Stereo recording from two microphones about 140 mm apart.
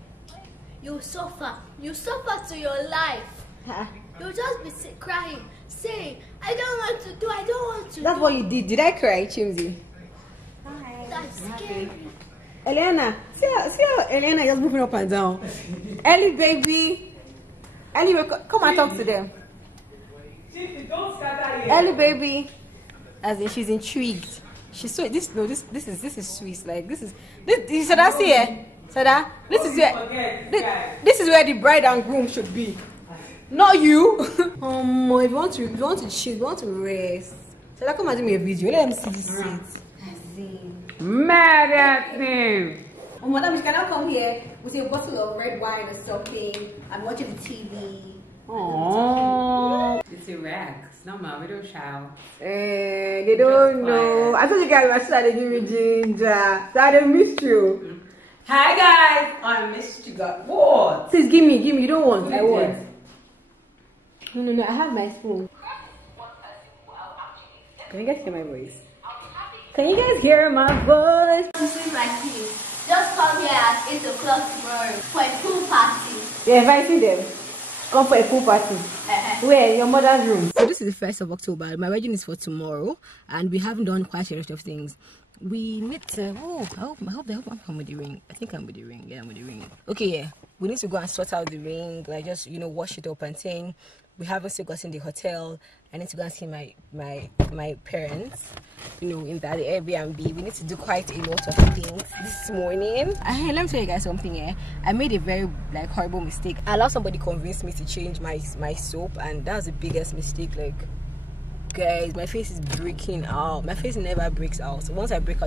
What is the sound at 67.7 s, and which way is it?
A woman's voice, 10° right (ahead or behind).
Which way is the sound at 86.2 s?
10° right (ahead or behind).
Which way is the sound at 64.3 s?
20° right (ahead or behind).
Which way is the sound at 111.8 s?
10° right (ahead or behind).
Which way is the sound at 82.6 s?
35° right (ahead or behind).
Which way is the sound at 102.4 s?
5° right (ahead or behind).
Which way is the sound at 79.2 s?
15° right (ahead or behind).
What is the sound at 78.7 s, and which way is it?
Speech, 10° left (ahead or behind).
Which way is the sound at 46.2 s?
10° left (ahead or behind).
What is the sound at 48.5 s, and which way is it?
A woman's voice, 15° right (ahead or behind).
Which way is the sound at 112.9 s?
Centre (ahead or behind).